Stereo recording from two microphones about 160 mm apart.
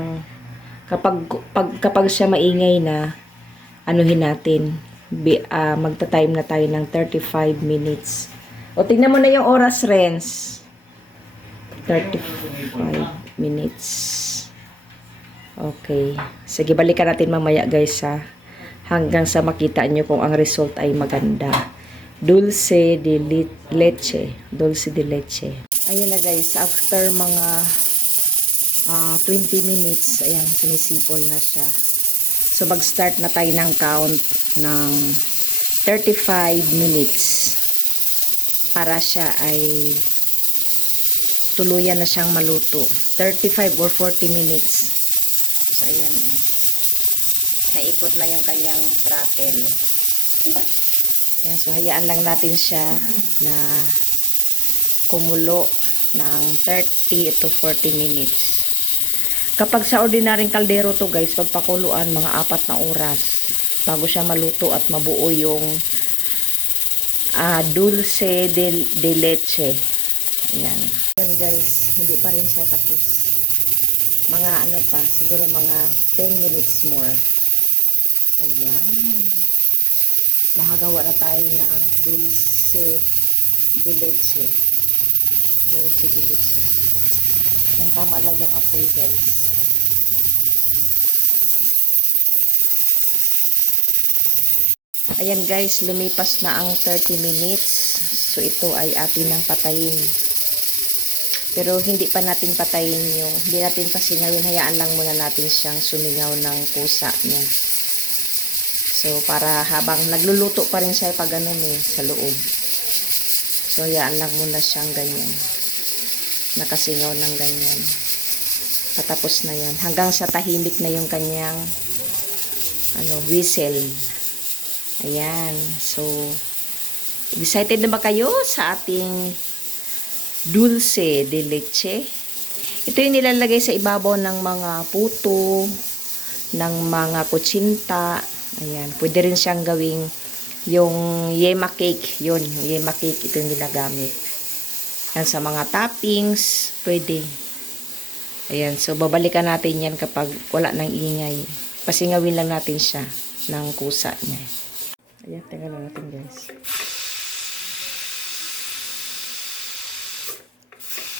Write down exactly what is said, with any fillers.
kapag, pag, kapag siya maingay na, anuhin natin, Be, uh, magta-time na tayo ng thirty-five minutes. O, tignan mo na yung oras, Renz. thirty-five minutes. Okay. Sige, balikan natin mamaya, guys, ha. Hanggang sa makita nyo kung ang result ay maganda. Dulce de leche. Dulce de leche. Ayan na, guys. After mga uh, twenty minutes, ayan, sumisipol na siya. So, mag-start na tayo ng count ng thirty-five minutes para siya ay tuluyan na siyang maluto. thirty-five or forty minutes. So, ayan. Naikot na yung kanyang throttle. Ayan, so, hayaan lang natin siya na kumulo ng thirty to forty minutes. Kapag sa ordinaryong kaldero to, guys, pagpakuluan mga apat na oras bago siya maluto at mabuo yung uh, dulce de, de leche. Ayan. Ayan, guys, hindi pa rin siya tapos. Mga ano pa, siguro mga ten minutes more. Ayan. Makagawa na tayo ng dulce de leche. Dulce de leche. Ayan, tama lang yung apoy, guys. Ayan, guys, lumipas na ang thirty minutes. So, ito ay atin nang patayin. Pero, hindi pa natin patayin yung, hindi natin kasi ngayon, hayaan lang muna natin siyang sumingaw ng kusa niya. So, para habang nagluluto pa rin siya pag ganun eh, sa loob. So, hayaan lang muna siyang ganyan. Nakasingaw ng ganyan. Patapos na yan. Hanggang sa tahimik na yung kanyang ano, whistle. Ayan. So, excited na ba kayo sa ating dulce de leche? Ito yung nilalagay sa ibabaw ng mga puto, ng mga kutsinta. Ayan. Pwede rin siyang gawing yung yema cake. Yun, yung yema cake. Ito yung nilagamit. Ayan, sa mga toppings, pwede. Ayan. So, babalikan natin yan kapag wala nang ingay. Pasingawin lang natin siya ng kusa niya. Ayan, tingnan lang natin, guys.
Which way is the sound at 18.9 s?
Centre (ahead or behind).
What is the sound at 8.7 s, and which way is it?
Speech, 25° left (ahead or behind).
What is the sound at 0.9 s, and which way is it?
A woman's voice, 5° left (ahead or behind).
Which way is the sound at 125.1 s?
Centre (ahead or behind).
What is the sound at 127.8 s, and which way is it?
Speech, 10° right (ahead or behind).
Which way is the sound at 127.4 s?
Centre (ahead or behind).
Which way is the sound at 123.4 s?
Centre (ahead or behind).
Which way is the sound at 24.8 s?
Centre (ahead or behind).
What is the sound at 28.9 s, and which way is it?
Speech, 10° left (ahead or behind).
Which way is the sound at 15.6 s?
5° left (ahead or behind).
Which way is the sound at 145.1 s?
Centre (ahead or behind).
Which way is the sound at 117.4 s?
20° left (ahead or behind).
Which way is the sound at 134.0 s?
15° right (ahead or behind).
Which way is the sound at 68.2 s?
10° left (ahead or behind).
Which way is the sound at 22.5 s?
5° left (ahead or behind).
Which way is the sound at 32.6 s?
20° right (ahead or behind).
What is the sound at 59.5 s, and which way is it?
Speech, centre (ahead or behind).